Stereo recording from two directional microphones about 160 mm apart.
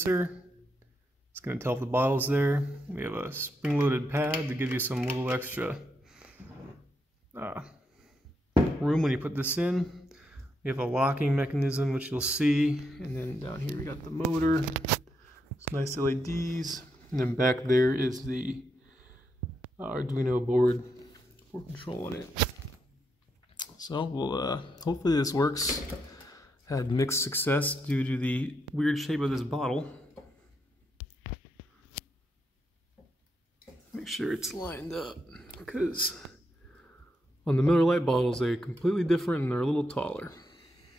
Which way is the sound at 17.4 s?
60° right (ahead or behind).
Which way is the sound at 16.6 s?
Centre (ahead or behind).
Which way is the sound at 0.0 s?
15° right (ahead or behind).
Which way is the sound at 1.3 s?
15° right (ahead or behind).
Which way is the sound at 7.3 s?
10° right (ahead or behind).